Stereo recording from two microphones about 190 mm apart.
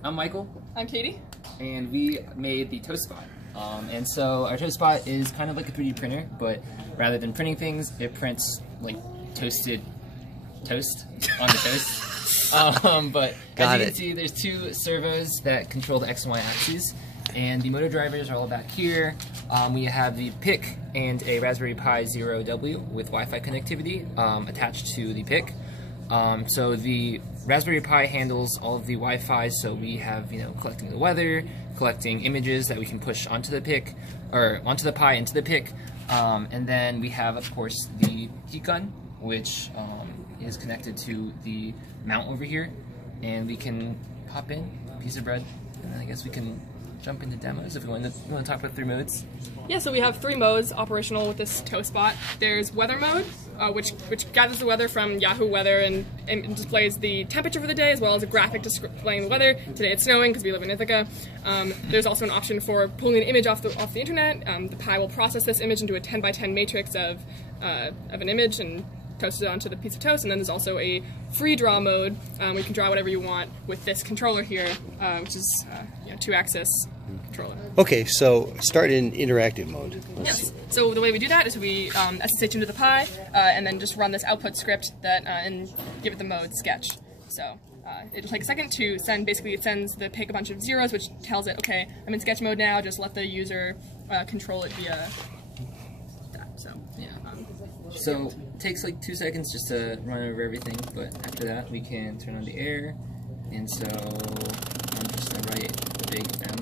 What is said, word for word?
I'm Michael. I'm Katie. And we made the ToastSpot. Um, and so our ToastSpot is kind of like a three D printer, but rather than printing things, it prints like toasted toast on the toast. Um, but Got as you it. can see, there's two servos that control the X and Y axes, and the motor drivers are all back here. Um, we have the P I C and a Raspberry Pi Zero W with Wi-Fi connectivity um, attached to the P I C. Um, so the Raspberry Pi handles all of the Wi-Fi, so we have, you know, collecting the weather, collecting images that we can push onto the P I C, or onto the Pi into the P I C. Um, and then we have, of course, the heat gun, which um, is connected to the mount over here, and we can pop in a piece of bread, and then I guess we can jump into demos if we want to, we want to talk about three modes. Yeah, so we have three modes operational with this ToastSpot. There's weather mode, uh, which which gathers the weather from Yahoo Weather and, and displays the temperature for the day, as well as a graphic displaying the weather. Today it's snowing because we live in Ithaca. Um, there's also an option for pulling an image off the off the internet. Um, the Pi will process this image into a ten by ten matrix of uh, of an image and toast it onto the piece of toast. And then there's also a free draw mode um, where you can draw whatever you want with this controller here, uh, which is uh, you know, two-axis controller. Okay, so start in interactive mode. Let's yes. See. So the way we do that is we um, S S H into the Pi uh, and then just run this output script that uh, and give it the mode sketch. So uh, it'll take a second to send. Basically, it sends the P I C a bunch of zeros, which tells it, okay, I'm in sketch mode now. Just let the user uh, control it via that. So yeah. Um, so it takes like two seconds just to run over everything, but after that we can turn on the air, and so I'm just gonna write the big M.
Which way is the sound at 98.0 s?
55° left (ahead or behind).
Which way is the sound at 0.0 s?
10° right (ahead or behind).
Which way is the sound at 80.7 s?
75° left (ahead or behind).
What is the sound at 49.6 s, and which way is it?
Speech, 35° left (ahead or behind).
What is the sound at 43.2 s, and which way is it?
Speech, 65° left (ahead or behind).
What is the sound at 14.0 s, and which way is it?
Speech, 45° left (ahead or behind).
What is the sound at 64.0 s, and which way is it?
Speech, 65° left (ahead or behind).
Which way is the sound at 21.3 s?
60° left (ahead or behind).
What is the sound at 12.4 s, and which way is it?
Speech, 45° left (ahead or behind).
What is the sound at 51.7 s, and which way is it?
Speech, 65° left (ahead or behind).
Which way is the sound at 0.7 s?
15° left (ahead or behind).